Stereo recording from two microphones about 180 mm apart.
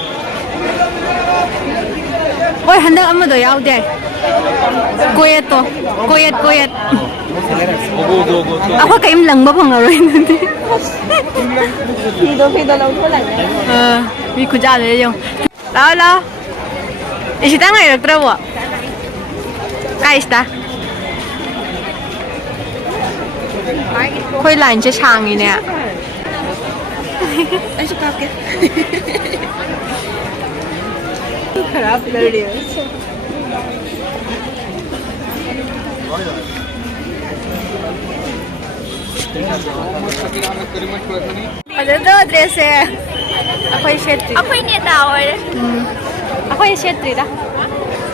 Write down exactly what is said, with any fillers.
ꯍꯣꯏ ꯍꯟꯗꯛ ꯑꯃꯗꯣ ꯌꯥꯎꯗꯦ ꯀꯣꯌꯦꯠꯇꯣ ꯀꯣꯌꯦꯠ ꯀꯣꯌꯦꯠ ꯑꯩꯈꯣꯏ ꯀꯔꯤꯝ ꯂꯪꯕ ꯐꯪꯉꯔꯣꯏ ꯑꯗꯨꯗꯤ ꯐꯤꯗꯣ ꯐꯤꯗꯣ ꯂꯧꯊꯣꯛꯂꯛꯅꯦ ꯑꯥ ꯃꯤ ꯈꯨꯖꯥꯗ ꯌꯦꯡꯉꯣ ꯂꯥꯛꯑꯣ ꯂꯥꯛꯑꯣ ꯏꯁꯤꯇꯪ ꯂꯩꯔꯛꯇ꯭ꯔꯕꯣ ꯀꯥꯏꯁꯤꯗ ꯑꯩꯈꯣꯏ ꯂꯥꯏꯟꯁꯦ ꯁꯥꯡꯉꯤꯅꯦ ꯑꯩꯁꯨ ꯀꯥꯞꯀꯦ खराब कर रही है अरे तो ड्रेस है अखोई क्षेत्र अखोई नेता और अखोई क्षेत्र दा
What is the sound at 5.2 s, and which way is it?
A woman's voice, 30° left (ahead or behind).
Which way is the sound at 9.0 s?
10° left (ahead or behind).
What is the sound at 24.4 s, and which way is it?
A woman's voice, 20° right (ahead or behind).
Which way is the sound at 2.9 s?
30° left (ahead or behind).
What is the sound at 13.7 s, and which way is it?
A woman's voice, 5° left (ahead or behind).